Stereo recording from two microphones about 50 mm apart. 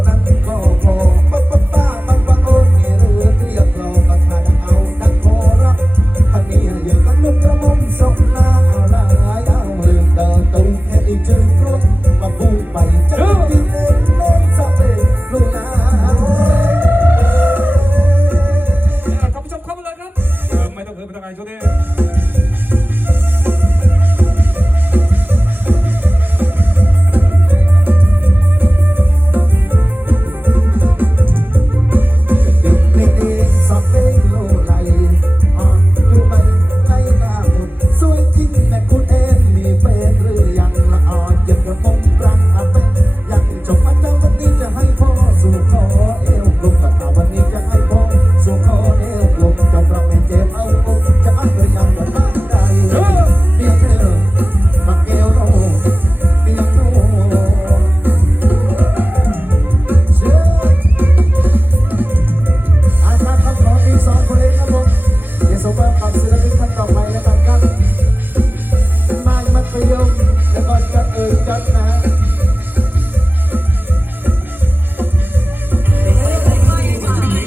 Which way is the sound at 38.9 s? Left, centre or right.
Right.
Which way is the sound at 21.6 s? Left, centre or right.
Right.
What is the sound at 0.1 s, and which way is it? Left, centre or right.
Music, right.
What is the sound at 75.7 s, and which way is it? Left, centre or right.
Music, right.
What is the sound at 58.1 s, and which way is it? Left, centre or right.
Music, right.